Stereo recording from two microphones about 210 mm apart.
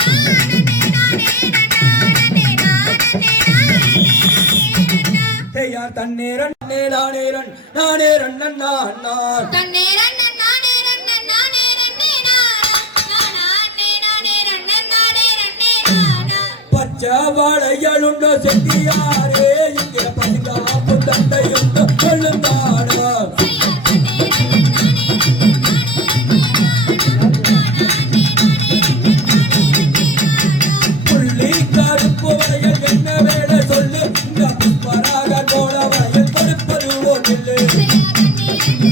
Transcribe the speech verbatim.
தன்னேரன் நானேரன் நானேரன் நான் நான் தன்னேரன் நானேரன் நானேரன் நானேரன் நானேரன் பச்சை வாழையலுண்ட செட்டியாரே இங்கே பஞ்சாபு தந்தையுண்ட சொல்லுந்தாடா புள்ளி கருப்பு வளையல் என்ன வேலை சொல்லு இந்த புஷ்பராக கோல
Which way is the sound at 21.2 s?
25° left (ahead or behind).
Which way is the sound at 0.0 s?
20° left (ahead or behind).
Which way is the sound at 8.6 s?
20° left (ahead or behind).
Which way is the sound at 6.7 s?
25° left (ahead or behind).